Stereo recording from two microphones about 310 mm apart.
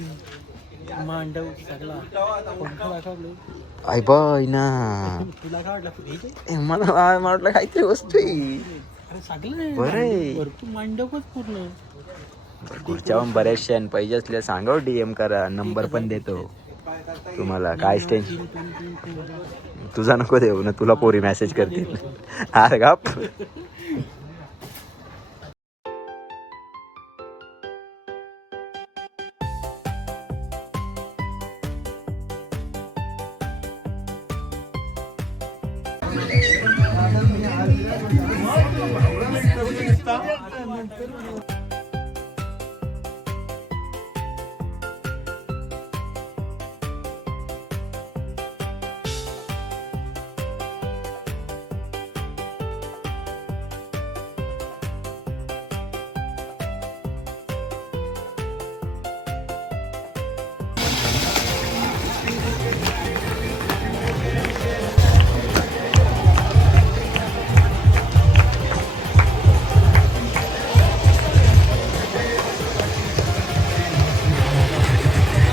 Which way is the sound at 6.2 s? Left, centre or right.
Centre.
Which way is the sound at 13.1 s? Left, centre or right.
Centre.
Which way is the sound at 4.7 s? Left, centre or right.
Centre.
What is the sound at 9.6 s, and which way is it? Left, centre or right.
Speech, centre.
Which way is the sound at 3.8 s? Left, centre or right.
Centre.